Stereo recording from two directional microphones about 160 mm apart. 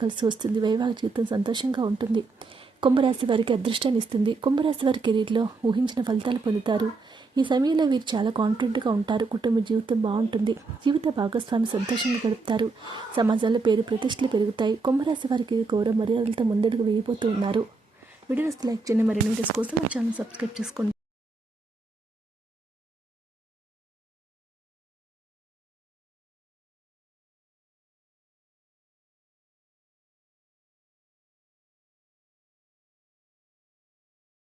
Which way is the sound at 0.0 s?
30° right (ahead or behind).